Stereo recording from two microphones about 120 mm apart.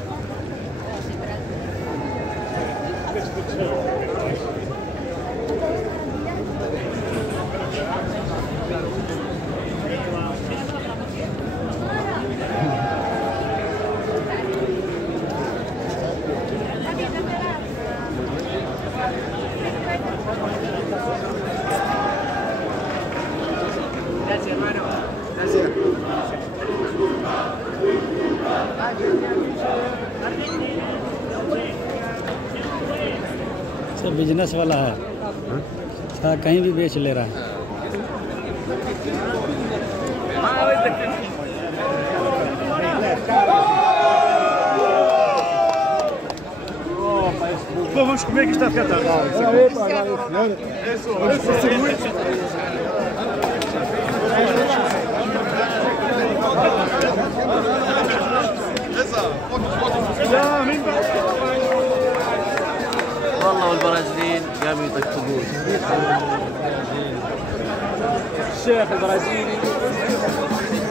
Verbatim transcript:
Gracias, hermano. Gracias. सब बिजनेस वाला है, हाँ कहीं भी बेच ले रहा है। Bom, vamos comer que está a ficar tarde. والله والبرازيليين قاموا يطقطقون. الشيخ البرازيلي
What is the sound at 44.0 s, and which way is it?
Crowd, 5° right (ahead or behind).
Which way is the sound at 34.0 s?
90° left.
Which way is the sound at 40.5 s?
15° left (ahead or behind).